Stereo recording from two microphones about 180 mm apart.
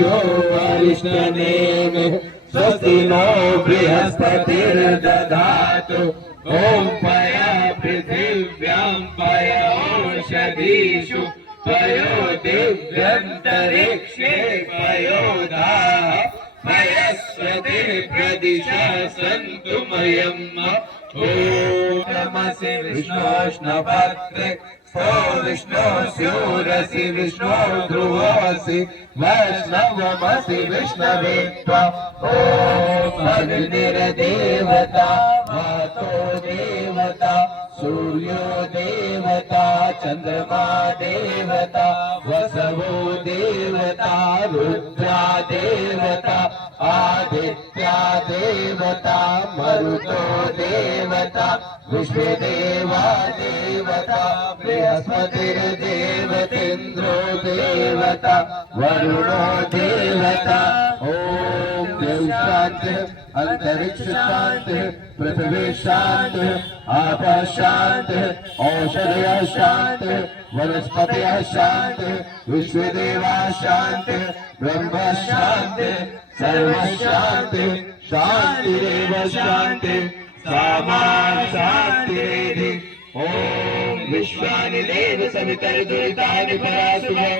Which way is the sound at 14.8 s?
70° right (ahead or behind).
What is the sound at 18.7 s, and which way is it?
Music, 75° right (ahead or behind).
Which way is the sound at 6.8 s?
65° right (ahead or behind).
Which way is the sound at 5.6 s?
70° right (ahead or behind).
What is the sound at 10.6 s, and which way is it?
Music, 30° right (ahead or behind).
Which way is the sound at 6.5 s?
65° right (ahead or behind).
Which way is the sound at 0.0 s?
25° left (ahead or behind).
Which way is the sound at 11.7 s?
25° right (ahead or behind).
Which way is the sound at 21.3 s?
65° right (ahead or behind).